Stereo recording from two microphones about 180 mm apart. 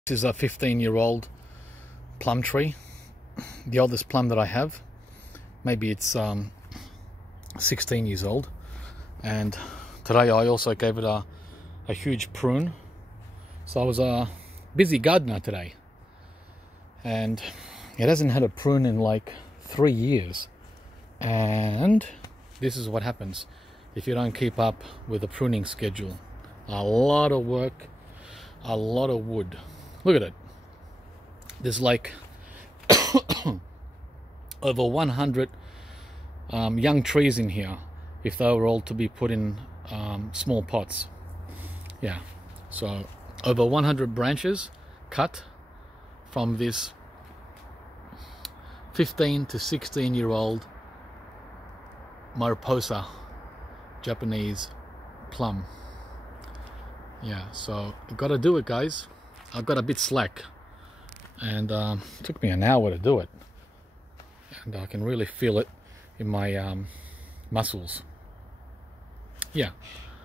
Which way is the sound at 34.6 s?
Centre (ahead or behind).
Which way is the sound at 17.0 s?
Centre (ahead or behind).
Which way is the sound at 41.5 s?
10° right (ahead or behind).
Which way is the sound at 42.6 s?
5° right (ahead or behind).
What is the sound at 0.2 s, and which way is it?
Speech, 10° left (ahead or behind).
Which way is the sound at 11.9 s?
Centre (ahead or behind).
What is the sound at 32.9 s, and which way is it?
Cough, 20° right (ahead or behind).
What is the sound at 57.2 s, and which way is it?
Speech, centre (ahead or behind).